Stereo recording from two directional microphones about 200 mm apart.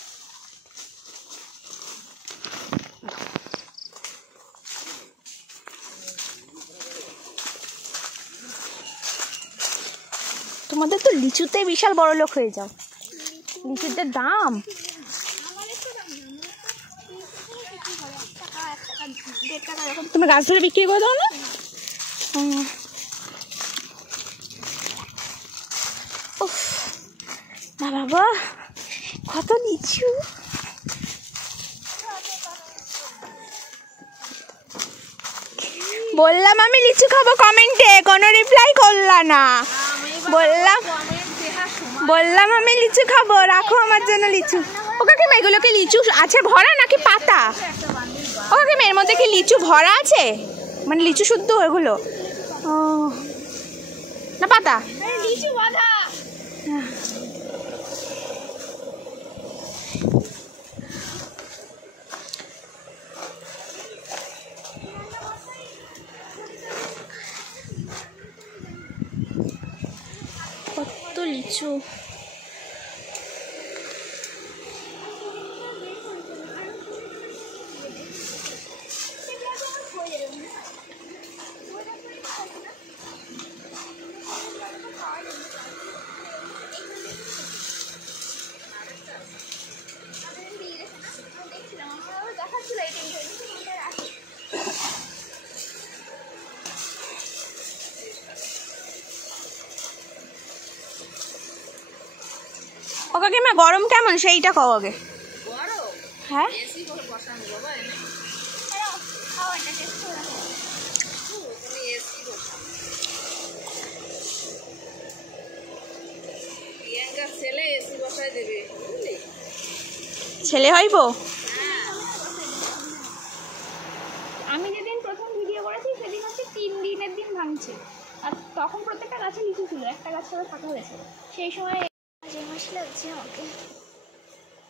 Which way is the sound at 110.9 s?
15° left (ahead or behind).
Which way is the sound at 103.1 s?
5° left (ahead or behind).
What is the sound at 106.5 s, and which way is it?
A woman's voice, 45° left (ahead or behind).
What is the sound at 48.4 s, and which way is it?
A woman's voice, centre (ahead or behind).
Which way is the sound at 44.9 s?
15° left (ahead or behind).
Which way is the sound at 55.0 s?
30° left (ahead or behind).